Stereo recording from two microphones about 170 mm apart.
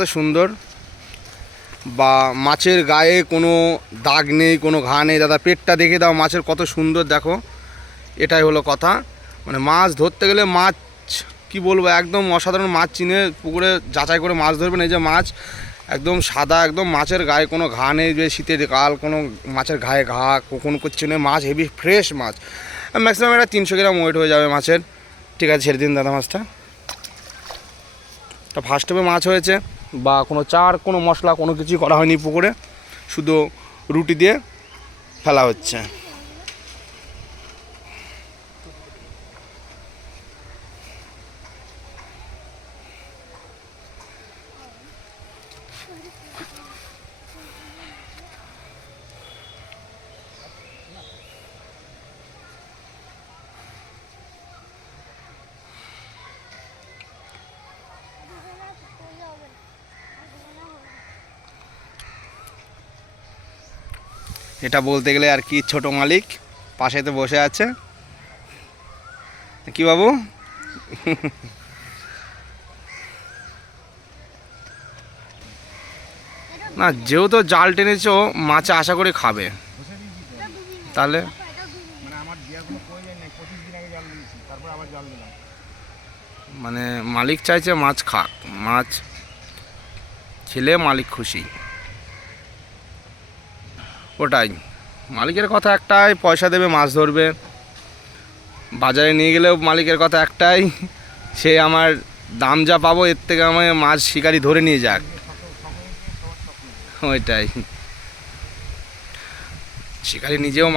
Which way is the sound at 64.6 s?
Centre (ahead or behind).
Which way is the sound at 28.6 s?
5° right (ahead or behind).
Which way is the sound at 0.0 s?
5° right (ahead or behind).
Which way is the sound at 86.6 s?
5° right (ahead or behind).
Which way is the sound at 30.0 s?
15° left (ahead or behind).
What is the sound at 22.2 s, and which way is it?
Speech, centre (ahead or behind).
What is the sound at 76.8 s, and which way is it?
Speech, centre (ahead or behind).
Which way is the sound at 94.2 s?
5° right (ahead or behind).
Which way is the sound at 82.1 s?
65° right (ahead or behind).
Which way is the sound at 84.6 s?
35° right (ahead or behind).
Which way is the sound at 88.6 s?
5° right (ahead or behind).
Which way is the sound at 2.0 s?
Centre (ahead or behind).